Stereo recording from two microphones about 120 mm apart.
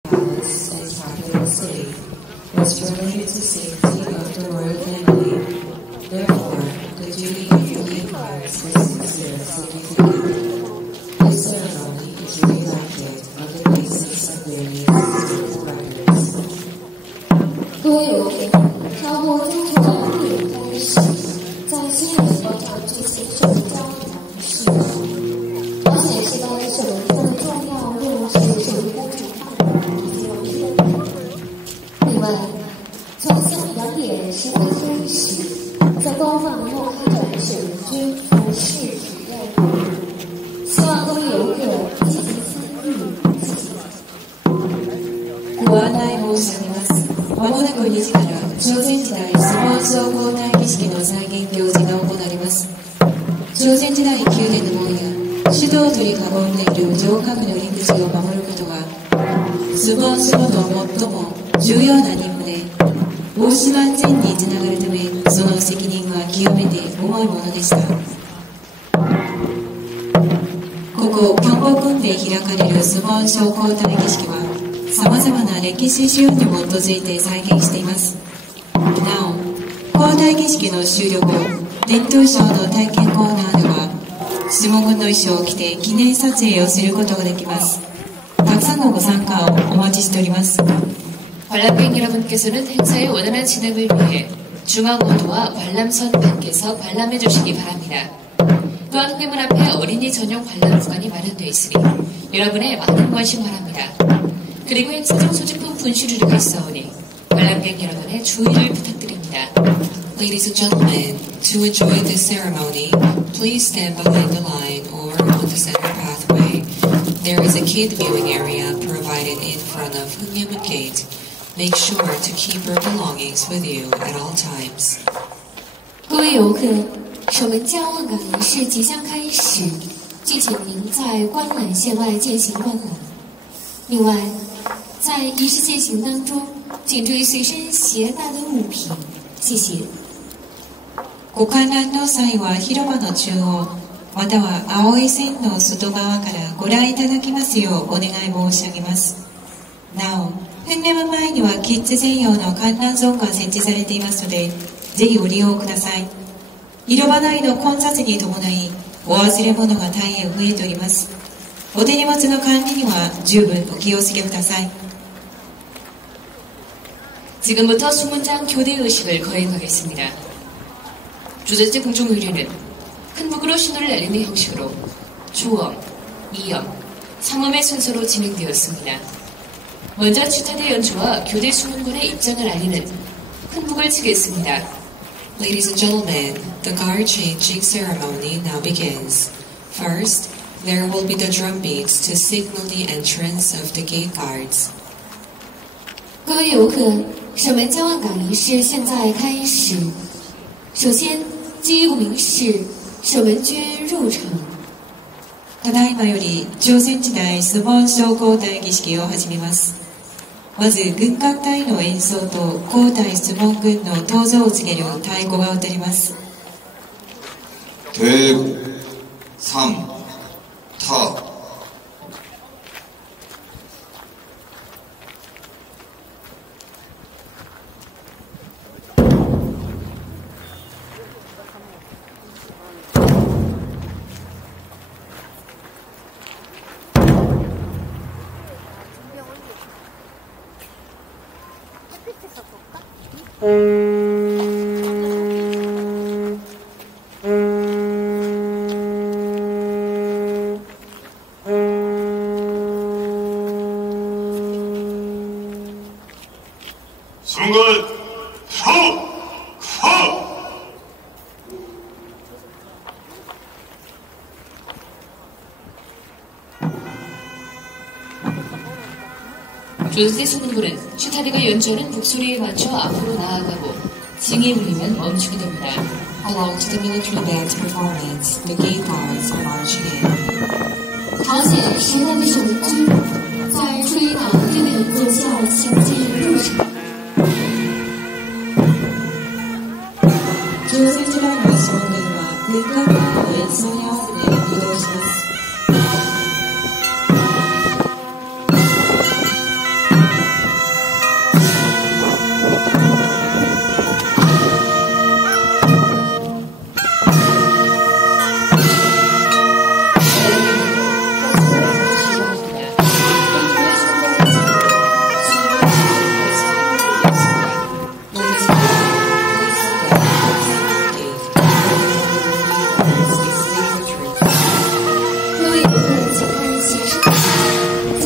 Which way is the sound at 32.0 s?
45° right (ahead or behind).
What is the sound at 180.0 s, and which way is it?
A woman's voice, 20° right (ahead or behind).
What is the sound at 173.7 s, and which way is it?
A woman's voice, 20° right (ahead or behind).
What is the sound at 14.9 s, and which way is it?
Music, 25° right (ahead or behind).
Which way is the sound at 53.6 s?
25° right (ahead or behind).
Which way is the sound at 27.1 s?
50° right (ahead or behind).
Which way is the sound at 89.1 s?
25° right (ahead or behind).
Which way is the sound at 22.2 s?
35° right (ahead or behind).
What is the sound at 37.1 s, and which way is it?
Music, 45° right (ahead or behind).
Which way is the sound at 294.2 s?
25° right (ahead or behind).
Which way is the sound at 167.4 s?
20° right (ahead or behind).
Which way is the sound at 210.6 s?
15° right (ahead or behind).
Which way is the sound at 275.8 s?
25° right (ahead or behind).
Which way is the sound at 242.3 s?
40° right (ahead or behind).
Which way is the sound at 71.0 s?
25° right (ahead or behind).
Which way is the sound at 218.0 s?
25° right (ahead or behind).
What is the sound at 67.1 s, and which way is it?
Music, 25° right (ahead or behind).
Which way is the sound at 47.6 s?
25° right (ahead or behind).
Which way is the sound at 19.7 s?
25° right (ahead or behind).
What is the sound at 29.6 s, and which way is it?
Music, 45° right (ahead or behind).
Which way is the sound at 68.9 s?
15° right (ahead or behind).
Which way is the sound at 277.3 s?
50° left (ahead or behind).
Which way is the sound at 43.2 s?
35° right (ahead or behind).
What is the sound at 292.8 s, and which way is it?
Music, 20° right (ahead or behind).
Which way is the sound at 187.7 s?
25° right (ahead or behind).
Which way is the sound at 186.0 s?
25° right (ahead or behind).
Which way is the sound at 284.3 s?
20° right (ahead or behind).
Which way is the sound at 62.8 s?
5° right (ahead or behind).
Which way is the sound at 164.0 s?
25° right (ahead or behind).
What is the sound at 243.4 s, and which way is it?
Music, centre (ahead or behind).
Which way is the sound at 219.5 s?
25° right (ahead or behind).